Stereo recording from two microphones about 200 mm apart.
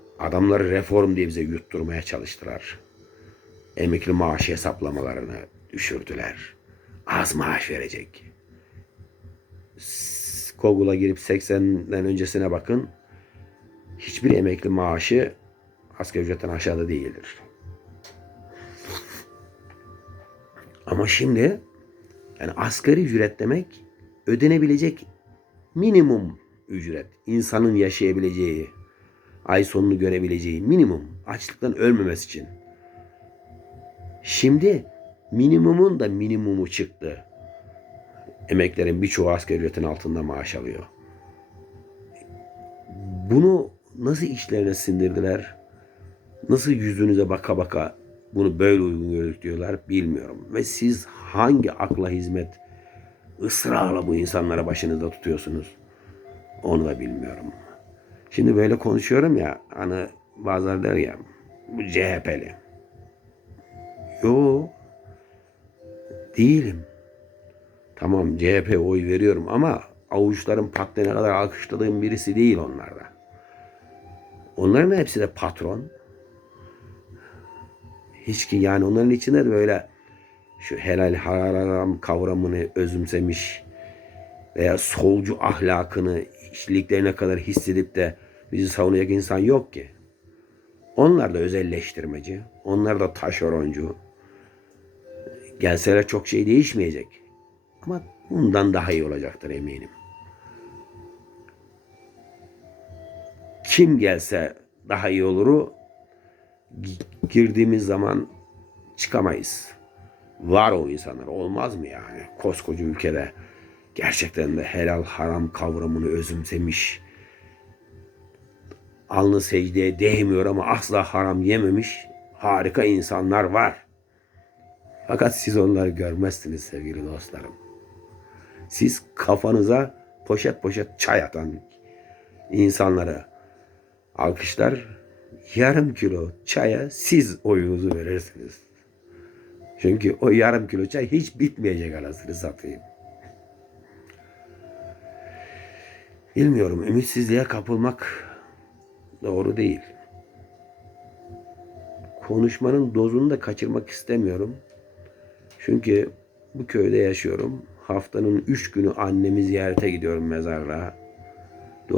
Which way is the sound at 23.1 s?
5° right (ahead or behind).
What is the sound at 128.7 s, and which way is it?
Speech, 10° right (ahead or behind).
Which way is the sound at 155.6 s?
10° right (ahead or behind).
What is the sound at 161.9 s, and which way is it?
Music, 10° right (ahead or behind).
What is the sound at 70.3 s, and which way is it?
Speech, 10° right (ahead or behind).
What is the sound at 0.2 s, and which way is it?
Speech, 5° right (ahead or behind).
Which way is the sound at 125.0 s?
10° right (ahead or behind).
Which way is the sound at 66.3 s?
10° right (ahead or behind).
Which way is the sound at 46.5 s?
10° right (ahead or behind).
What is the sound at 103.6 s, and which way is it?
Speech, 10° right (ahead or behind).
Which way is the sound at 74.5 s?
10° right (ahead or behind).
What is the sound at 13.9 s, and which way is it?
Speech, 5° right (ahead or behind).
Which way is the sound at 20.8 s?
10° right (ahead or behind).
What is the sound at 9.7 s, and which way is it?
Owl, 60° right (ahead or behind).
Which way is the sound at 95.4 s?
10° right (ahead or behind).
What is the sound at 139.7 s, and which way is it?
Speech, 10° right (ahead or behind).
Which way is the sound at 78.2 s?
10° right (ahead or behind).